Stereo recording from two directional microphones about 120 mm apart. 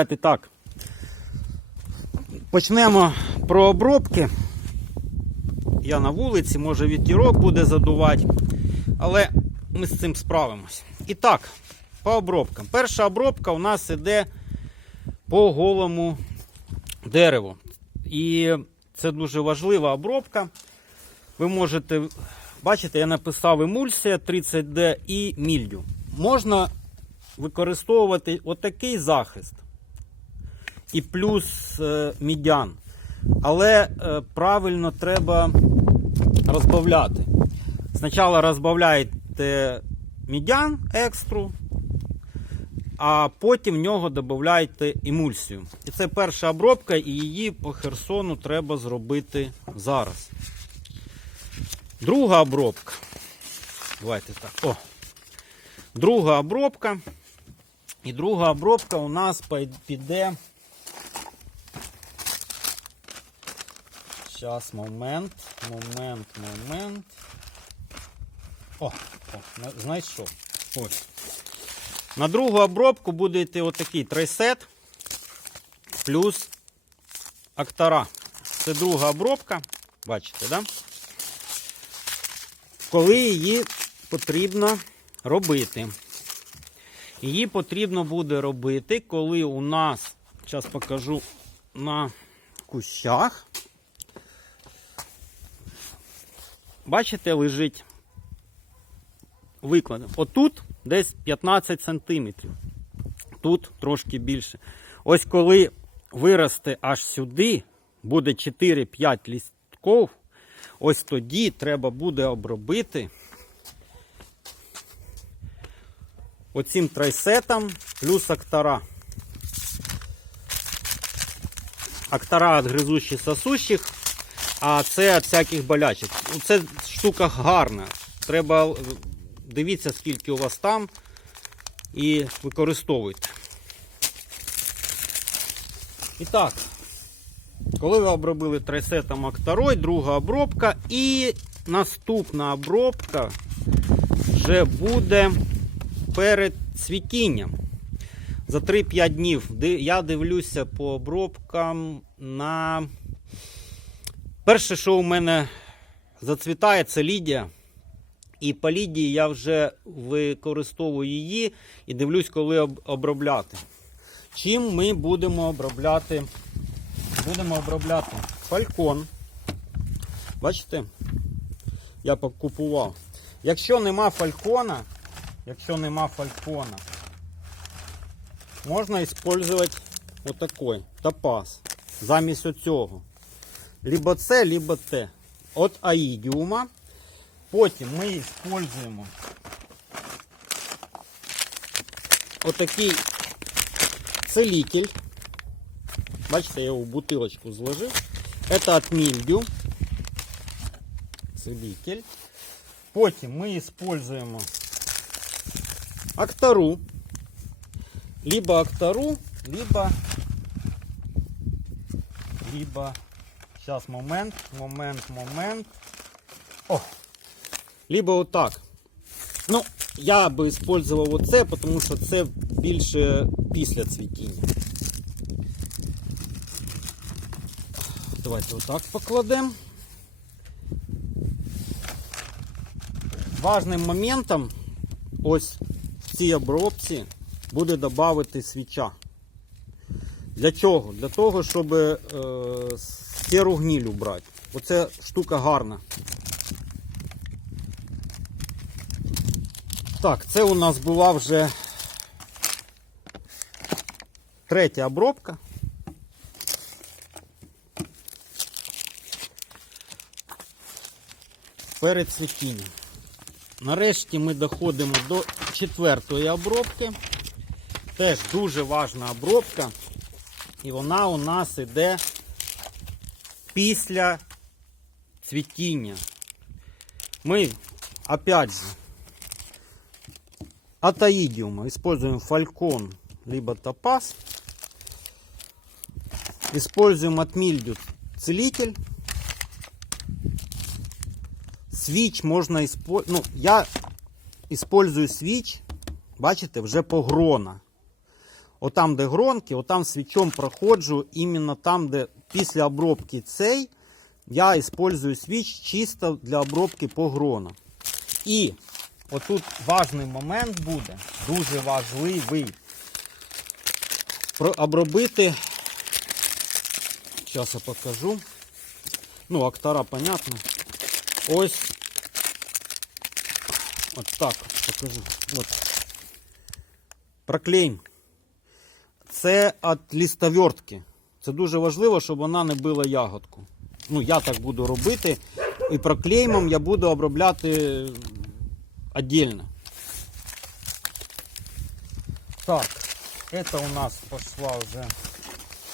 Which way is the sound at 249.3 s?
45° left (ahead or behind).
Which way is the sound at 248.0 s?
20° left (ahead or behind).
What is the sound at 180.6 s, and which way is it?
Speech, 45° left (ahead or behind).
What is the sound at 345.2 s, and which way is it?
Horse, 10° left (ahead or behind).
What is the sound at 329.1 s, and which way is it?
Speech, 25° left (ahead or behind).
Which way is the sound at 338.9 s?
40° left (ahead or behind).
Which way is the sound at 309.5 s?
Centre (ahead or behind).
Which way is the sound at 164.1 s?
40° left (ahead or behind).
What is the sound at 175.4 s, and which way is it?
Speech, 25° left (ahead or behind).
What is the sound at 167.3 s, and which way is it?
Speech, 5° right (ahead or behind).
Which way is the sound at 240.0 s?
30° left (ahead or behind).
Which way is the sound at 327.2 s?
25° left (ahead or behind).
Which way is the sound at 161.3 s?
5° left (ahead or behind).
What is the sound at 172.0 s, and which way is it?
Speech, 40° left (ahead or behind).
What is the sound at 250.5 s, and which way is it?
Speech, 40° left (ahead or behind).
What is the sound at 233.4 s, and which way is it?
Speech, 30° left (ahead or behind).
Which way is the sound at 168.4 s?
25° left (ahead or behind).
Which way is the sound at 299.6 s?
30° left (ahead or behind).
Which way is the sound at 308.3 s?
40° left (ahead or behind).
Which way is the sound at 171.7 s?
50° left (ahead or behind).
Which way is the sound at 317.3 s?
45° left (ahead or behind).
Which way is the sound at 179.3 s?
45° left (ahead or behind).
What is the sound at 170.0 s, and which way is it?
Zipper, 40° left (ahead or behind).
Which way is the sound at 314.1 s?
40° left (ahead or behind).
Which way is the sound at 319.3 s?
40° left (ahead or behind).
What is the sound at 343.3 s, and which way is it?
Speech, 25° left (ahead or behind).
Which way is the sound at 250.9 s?
40° left (ahead or behind).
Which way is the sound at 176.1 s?
5° left (ahead or behind).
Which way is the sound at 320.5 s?
85° left.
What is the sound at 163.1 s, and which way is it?
Speech, 25° left (ahead or behind).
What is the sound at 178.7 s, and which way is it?
Speech, 25° left (ahead or behind).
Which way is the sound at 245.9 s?
20° left (ahead or behind).